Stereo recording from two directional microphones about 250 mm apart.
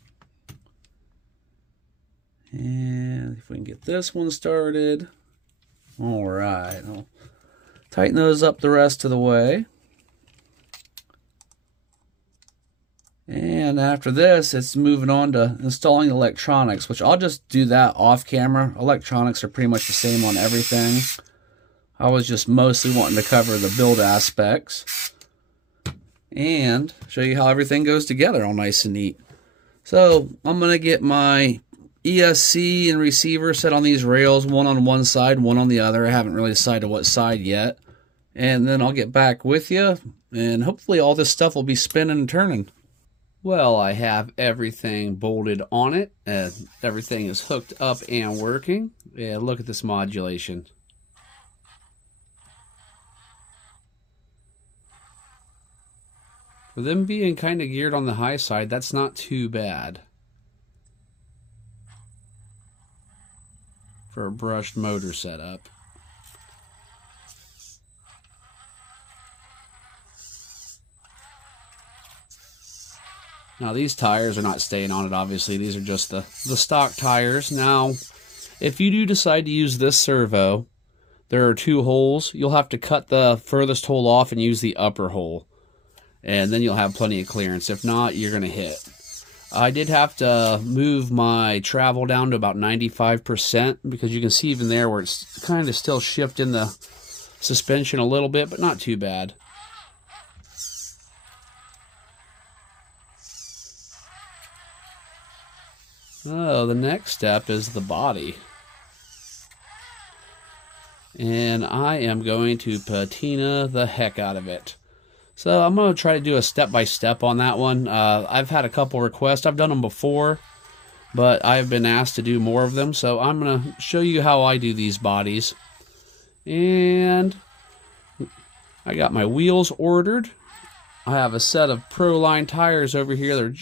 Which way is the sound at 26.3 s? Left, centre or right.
Right.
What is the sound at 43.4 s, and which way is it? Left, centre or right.
Speech, left.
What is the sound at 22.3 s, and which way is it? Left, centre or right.
Speech, right.